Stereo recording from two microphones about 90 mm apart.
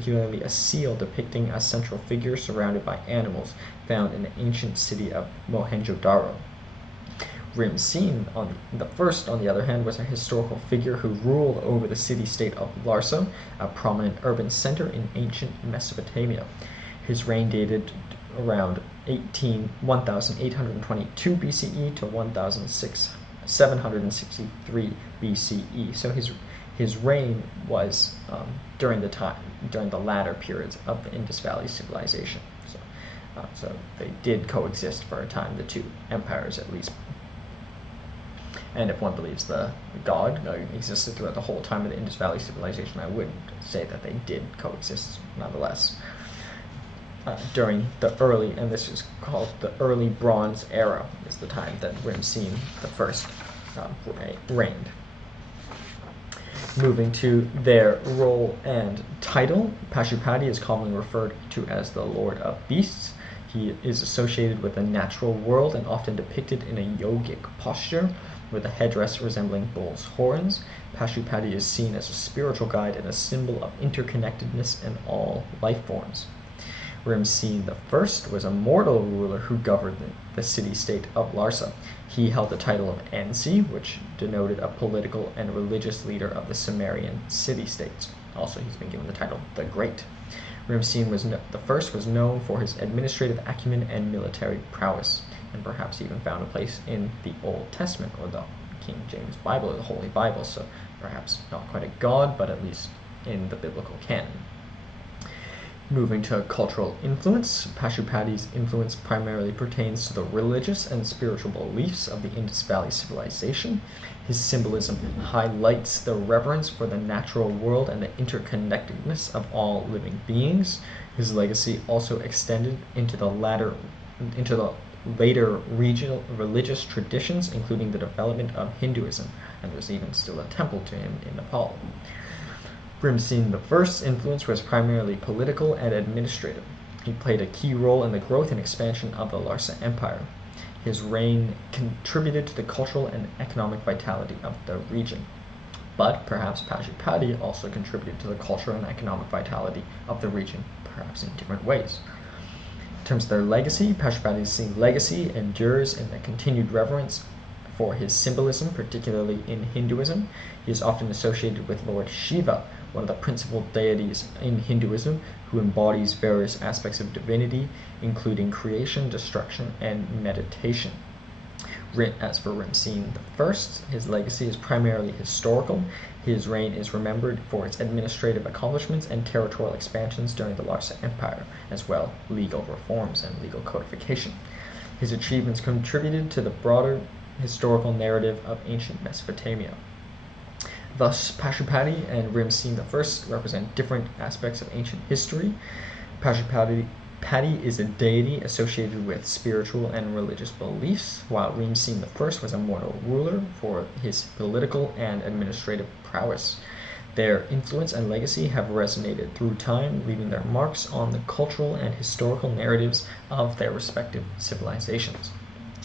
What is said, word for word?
particularly a seal depicting a central figure surrounded by animals, found in the ancient city of Mohenjo-Daro. Rim-Sin, on the first, on the other hand, was a historical figure who ruled over the city-state of Larsa, a prominent urban center in ancient Mesopotamia. His reign dated around one thousand eight hundred twenty-two B C E to one thousand seven hundred sixty-three B C E. So his his reign was um, during the time during the latter periods of the Indus Valley civilization. So, uh, so they did coexist for a time, the two empires at least. And if one believes the god uh, existed throughout the whole time of the Indus Valley civilization, I would say that they did coexist nonetheless. Uh, during the early, and this is called the early Bronze Era, is the time that Rim-Sin the first uh, reigned. Moving to their role and title, Pashupati is commonly referred to as the Lord of Beasts. He is associated with the natural world and often depicted in a yogic posture, with a headdress resembling bull's horns. Pashupati is seen as a spiritual guide and a symbol of interconnectedness in all life forms. Rim-Sin the first was a mortal ruler who governed the city-state of Larsa. He held the title of Ensi, which denoted a political and religious leader of the Sumerian city-states. Also, he's been given the title the Great. Rim-Sin was no, the first was known for his administrative acumen and military prowess, and perhaps even found a place in the Old Testament, or the King James Bible, or the Holy Bible, so perhaps not quite a god, but at least in the biblical canon. Moving to cultural influence, Pashupati's influence primarily pertains to the religious and spiritual beliefs of the Indus Valley civilization. His symbolism highlights the reverence for the natural world and the interconnectedness of all living beings. His legacy also extended into the latter, into the later regional religious traditions, including the development of Hinduism, and there's even still a temple to him in Nepal. Rim-Sin the first's influence was primarily political and administrative. He played a key role in the growth and expansion of the Larsa Empire. His reign contributed to the cultural and economic vitality of the region. But perhaps Pashupati also contributed to the cultural and economic vitality of the region, perhaps in different ways. In terms of their legacy, Pashupati's legacy endures in the continued reverence for his symbolism, particularly in Hinduism. He is often associated with Lord Shiva, one of the principal deities in Hinduism, who embodies various aspects of divinity, including creation, destruction, and meditation. As for Rim-Sin the first, his legacy is primarily historical. His reign is remembered for its administrative accomplishments and territorial expansions during the Larsa Empire, as well as legal reforms and legal codification. His achievements contributed to the broader historical narrative of ancient Mesopotamia. Thus, Pashupati and Rim-Sin the first represent different aspects of ancient history. Pashupati Pati is a deity associated with spiritual and religious beliefs, while Rim-Sin the first was a mortal ruler for his political and administrative prowess. Their influence and legacy have resonated through time, leaving their marks on the cultural and historical narratives of their respective civilizations.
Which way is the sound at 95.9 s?
10° right (ahead or behind).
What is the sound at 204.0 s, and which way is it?
Speech, 15° right (ahead or behind).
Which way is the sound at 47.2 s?
15° right (ahead or behind).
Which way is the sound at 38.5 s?
15° right (ahead or behind).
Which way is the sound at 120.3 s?
15° right (ahead or behind).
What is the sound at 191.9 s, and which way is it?
Speech, 10° right (ahead or behind).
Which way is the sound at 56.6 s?
35° right (ahead or behind).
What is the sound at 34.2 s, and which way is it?
Speech, 10° right (ahead or behind).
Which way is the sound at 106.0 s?
10° right (ahead or behind).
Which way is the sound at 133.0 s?
15° right (ahead or behind).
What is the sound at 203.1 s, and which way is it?
Speech, centre (ahead or behind).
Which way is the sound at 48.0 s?
10° right (ahead or behind).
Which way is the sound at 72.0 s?
15° right (ahead or behind).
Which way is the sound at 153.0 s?
15° right (ahead or behind).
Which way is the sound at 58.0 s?
40° right (ahead or behind).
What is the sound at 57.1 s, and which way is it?
Speech, 20° right (ahead or behind).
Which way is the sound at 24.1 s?
15° right (ahead or behind).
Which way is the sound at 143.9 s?
10° right (ahead or behind).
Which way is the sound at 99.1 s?
10° right (ahead or behind).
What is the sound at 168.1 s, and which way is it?
Speech, 15° right (ahead or behind).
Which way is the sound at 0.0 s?
15° right (ahead or behind).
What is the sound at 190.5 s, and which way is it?
Speech, 15° right (ahead or behind).